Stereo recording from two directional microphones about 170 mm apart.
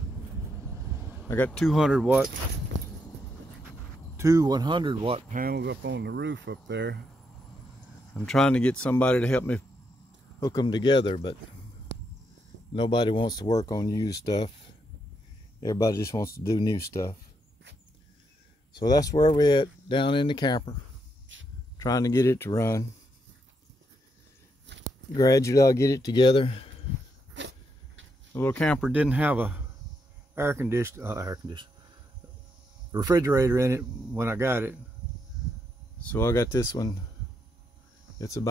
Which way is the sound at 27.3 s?
90° right.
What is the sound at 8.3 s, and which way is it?
Speech, 5° left (ahead or behind).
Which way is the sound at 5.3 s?
60° right (ahead or behind).